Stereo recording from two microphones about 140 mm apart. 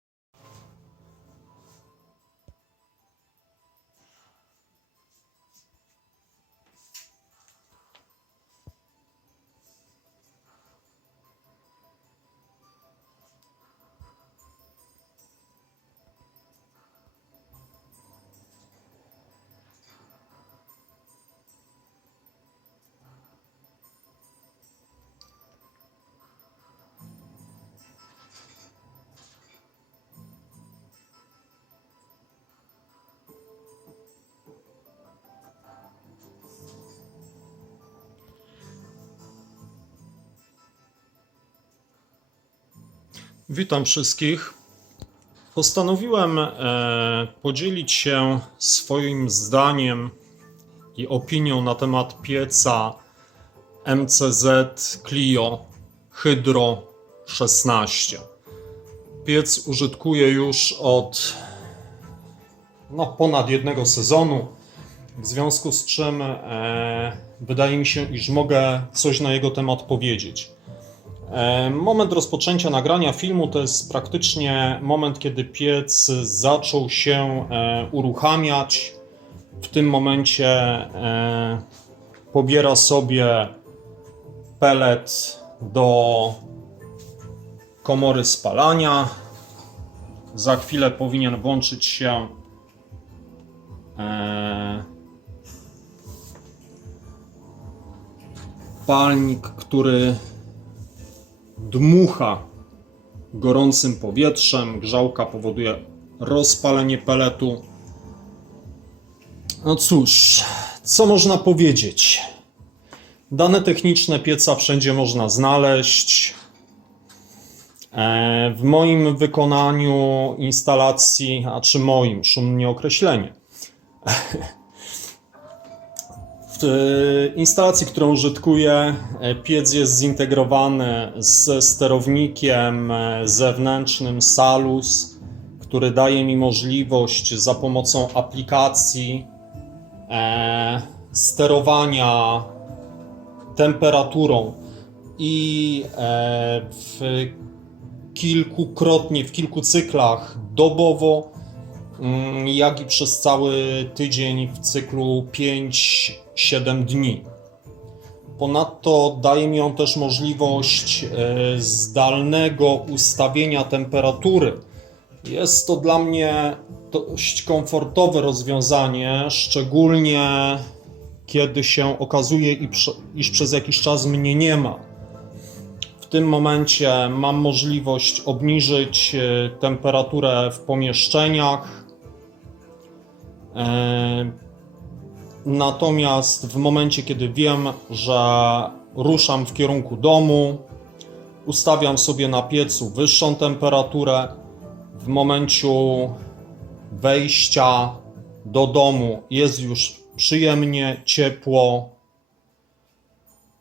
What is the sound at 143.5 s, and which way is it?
Speech, 45° right (ahead or behind).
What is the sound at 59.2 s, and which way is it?
Speech, centre (ahead or behind).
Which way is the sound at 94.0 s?
15° right (ahead or behind).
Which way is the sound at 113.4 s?
15° right (ahead or behind).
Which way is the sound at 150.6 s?
65° right (ahead or behind).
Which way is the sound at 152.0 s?
45° right (ahead or behind).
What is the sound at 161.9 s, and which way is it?
Speech, 40° right (ahead or behind).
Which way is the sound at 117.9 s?
25° right (ahead or behind).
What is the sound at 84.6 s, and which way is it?
Speech, 20° right (ahead or behind).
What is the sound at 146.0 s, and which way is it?
Speech, 45° right (ahead or behind).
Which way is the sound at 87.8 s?
20° right (ahead or behind).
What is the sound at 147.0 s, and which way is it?
Speech, 40° right (ahead or behind).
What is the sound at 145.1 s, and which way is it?
Music, 35° right (ahead or behind).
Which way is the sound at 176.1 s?
20° right (ahead or behind).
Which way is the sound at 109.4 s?
20° right (ahead or behind).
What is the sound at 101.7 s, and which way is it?
Speech, 15° right (ahead or behind).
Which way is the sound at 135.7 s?
20° right (ahead or behind).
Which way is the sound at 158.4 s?
35° right (ahead or behind).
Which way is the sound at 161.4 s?
75° right (ahead or behind).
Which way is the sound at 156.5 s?
45° right (ahead or behind).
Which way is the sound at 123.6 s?
15° right (ahead or behind).